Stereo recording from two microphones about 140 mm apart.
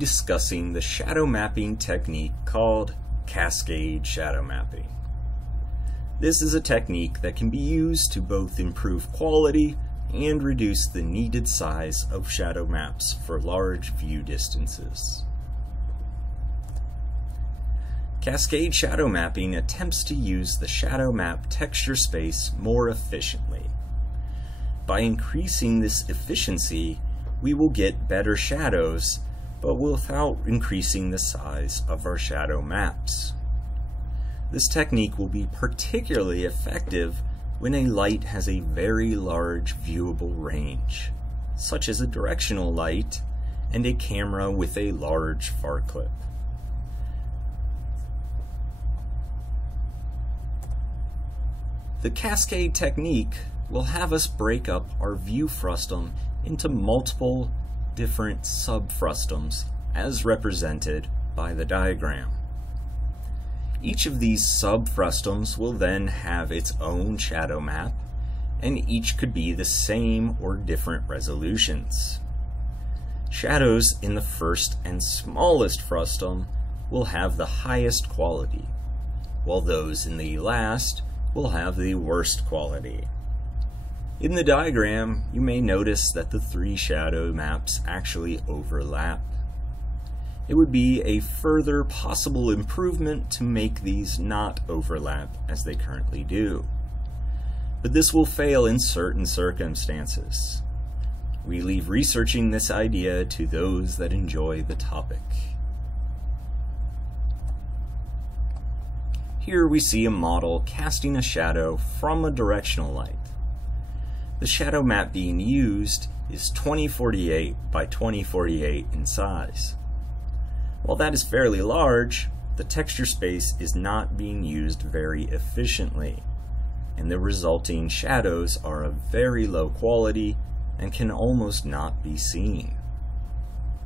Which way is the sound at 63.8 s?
5° right (ahead or behind).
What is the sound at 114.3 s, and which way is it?
Speech, 10° right (ahead or behind).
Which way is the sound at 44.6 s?
5° right (ahead or behind).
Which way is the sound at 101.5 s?
5° right (ahead or behind).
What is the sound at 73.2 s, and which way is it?
Speech, 5° right (ahead or behind).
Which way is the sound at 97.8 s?
5° right (ahead or behind).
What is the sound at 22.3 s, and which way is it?
Speech, 5° right (ahead or behind).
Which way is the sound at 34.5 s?
5° right (ahead or behind).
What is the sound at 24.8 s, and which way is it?
Speech, 5° right (ahead or behind).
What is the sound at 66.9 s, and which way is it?
Speech, 5° right (ahead or behind).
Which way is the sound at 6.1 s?
5° right (ahead or behind).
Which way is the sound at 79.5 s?
5° right (ahead or behind).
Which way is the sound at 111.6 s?
5° right (ahead or behind).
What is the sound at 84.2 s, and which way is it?
Speech, 5° right (ahead or behind).